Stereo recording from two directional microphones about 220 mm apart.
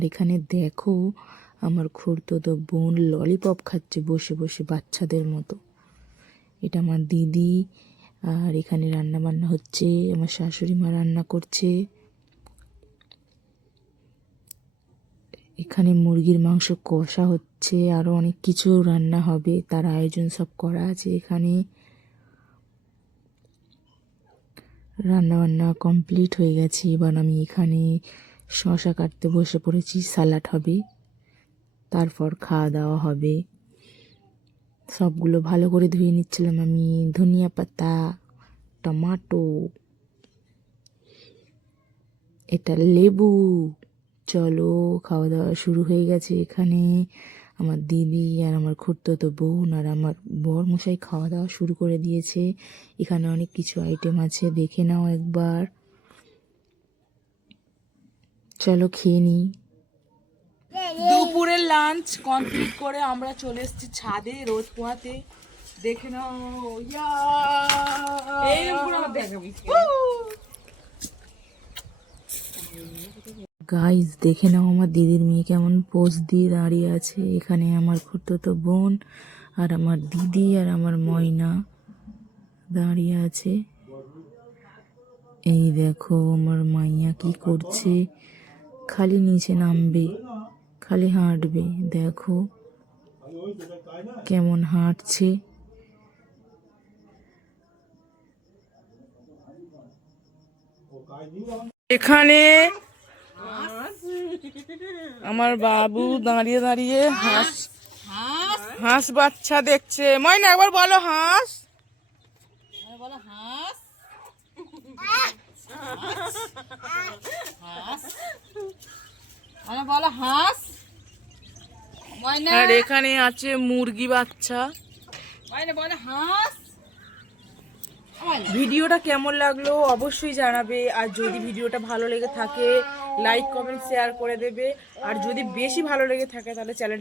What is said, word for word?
এখানে দেখো আমার খুড়তুতো বোন ললিপপ খাচ্ছে বসে বসে বাচ্চাদের মতো। এটা আমার দিদি। আর এখানে রান্না বান্না হচ্ছে, আমার শাশুড়ি মা রান্না করছে। এখানে মুরগির মাংস কষা হচ্ছে, আরও অনেক কিছু রান্না হবে, তার আয়োজন সব করা আছে। এখানে রান্না বান্না কমপ্লিট হয়ে গেছে। এবার আমি এখানে শসা কাটতে বসে পড়েছি, সালাড হবে, তারপর খাওয়া দাওয়া হবে। সবগুলো ভালো করে ধুয়ে নিচ্ছিলাম আমি, ধনিয়া পাতা, টমাটো, এটা লেবু। চলো খাওয়া দাওয়া শুরু হয়ে গেছে। এখানে আমার দিদি আর আমার খুড়তুতো বোন আর আমার বর মশাই খাওয়া দাওয়া শুরু করে দিয়েছে। এখানে অনেক কিছু আইটেম আছে, দেখে নাও একবার। চলো খেয়ে নিই। দুপুরের লাঞ্চ কমপ্লিট করে আমরা চলে এসেছি ছাদে রোদ পোহাতে। দেখে নাও, গাইজ দেখে নাও আমার দিদির মেয়ে কেমন পোজ দিয়ে দাঁড়িয়ে আছে। এখানে আমার খুড়তুতো বোন আর আমার দিদি আর আমার ময়না দাঁড়িয়ে আছে। এই দেখো আমার মাইয়া কি করছে, খালি নিচে নামবে, খালি হাঁটবে। দেখো কেমন হাঁটছে। এখানে আমার বাবু দাঁড়িয়ে দাঁড়িয়ে হাঁস হাঁস বাচ্চা দেখছে। ময়না একবার বলো হাঁস, বলো হাঁস। বলো হাঁস। আর এখানে আছে মুরগি বাচ্চা। বলো হাঁস। ভিডিওটা কেমন লাগলো অবশ্যই জানাবে। আর যদি ভিডিওটা ভালো লেগে থাকে লাইক কমেন্ট শেয়ার করে দেবে। আর যদি বেশি ভালো লেগে থাকে তাহলে চ্যানেল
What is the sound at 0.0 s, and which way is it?
Speech, 10° right (ahead or behind).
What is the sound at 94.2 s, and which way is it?
Speech, 10° right (ahead or behind).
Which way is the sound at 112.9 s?
25° right (ahead or behind).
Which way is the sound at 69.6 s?
Centre (ahead or behind).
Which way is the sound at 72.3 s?
Centre (ahead or behind).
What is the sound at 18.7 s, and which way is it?
Speech, 20° right (ahead or behind).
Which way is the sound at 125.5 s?
50° left (ahead or behind).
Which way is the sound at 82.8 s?
10° right (ahead or behind).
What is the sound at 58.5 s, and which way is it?
Speech, 10° right (ahead or behind).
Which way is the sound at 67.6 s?
10° left (ahead or behind).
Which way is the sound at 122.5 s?
Centre (ahead or behind).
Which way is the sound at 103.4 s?
25° left (ahead or behind).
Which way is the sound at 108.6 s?
5° left (ahead or behind).